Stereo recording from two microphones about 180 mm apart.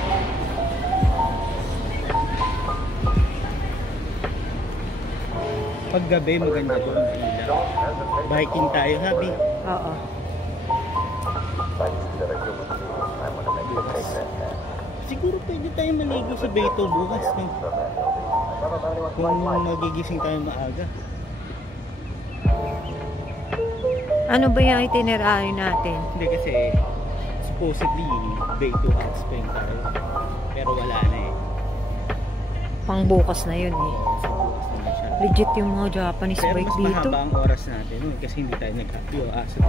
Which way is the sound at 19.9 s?
45° left (ahead or behind).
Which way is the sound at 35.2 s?
10° right (ahead or behind).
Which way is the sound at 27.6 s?
45° left (ahead or behind).